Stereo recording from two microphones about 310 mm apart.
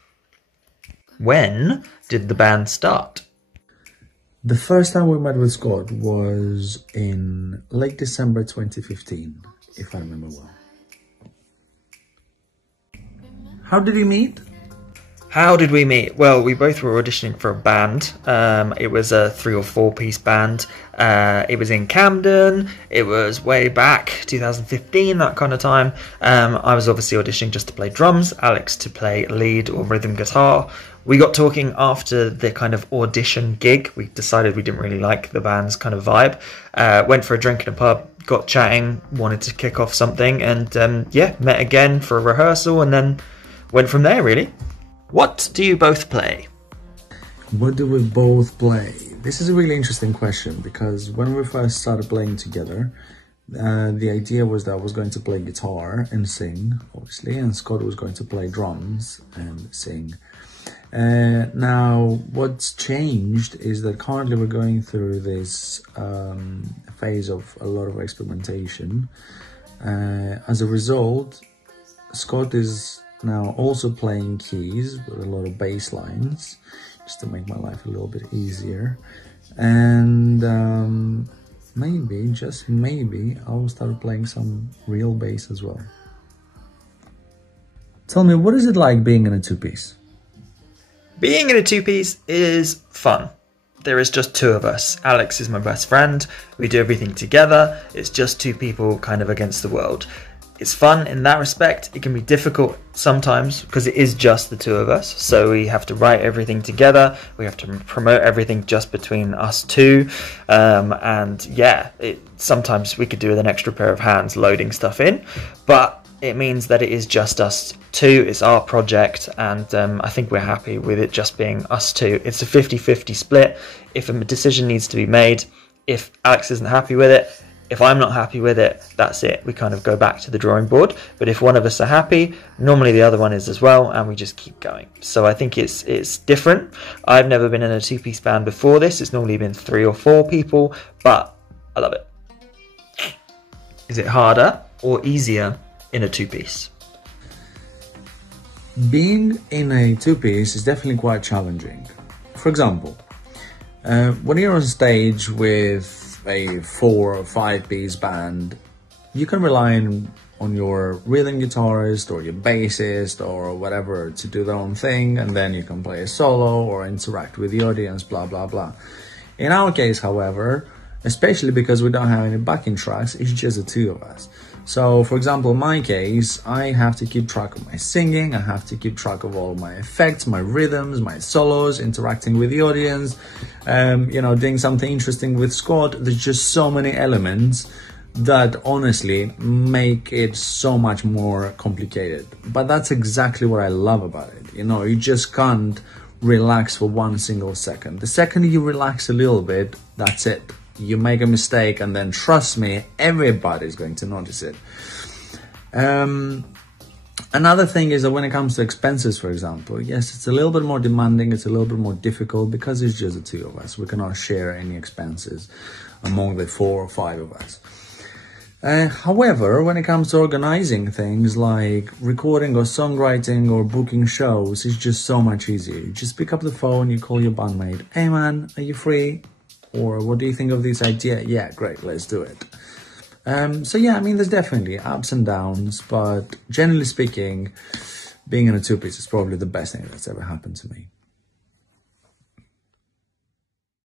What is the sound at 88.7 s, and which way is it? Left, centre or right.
Speech, centre.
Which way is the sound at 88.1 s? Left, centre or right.
Centre.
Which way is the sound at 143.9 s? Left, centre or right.
Centre.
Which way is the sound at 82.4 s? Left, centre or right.
Centre.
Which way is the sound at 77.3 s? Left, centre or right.
Centre.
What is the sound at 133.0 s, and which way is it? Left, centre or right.
Speech, centre.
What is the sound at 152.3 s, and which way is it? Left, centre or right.
Music, centre.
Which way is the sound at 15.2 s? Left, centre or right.
Centre.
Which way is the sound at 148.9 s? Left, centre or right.
Centre.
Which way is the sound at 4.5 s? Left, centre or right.
Centre.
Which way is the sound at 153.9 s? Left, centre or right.
Centre.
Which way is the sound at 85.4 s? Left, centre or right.
Centre.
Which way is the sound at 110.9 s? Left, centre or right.
Centre.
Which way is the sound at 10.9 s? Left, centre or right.
Right.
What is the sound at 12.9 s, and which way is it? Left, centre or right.
Music, centre.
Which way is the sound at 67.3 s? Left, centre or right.
Centre.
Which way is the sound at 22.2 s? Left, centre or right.
Centre.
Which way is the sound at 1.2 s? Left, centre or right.
Centre.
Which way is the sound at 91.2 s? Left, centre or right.
Centre.